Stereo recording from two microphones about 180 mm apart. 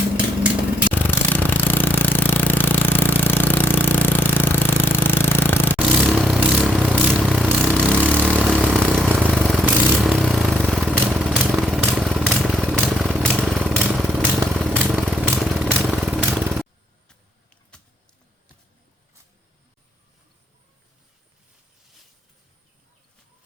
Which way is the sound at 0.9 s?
10° left (ahead or behind).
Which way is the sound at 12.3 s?
5° right (ahead or behind).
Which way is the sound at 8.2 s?
10° right (ahead or behind).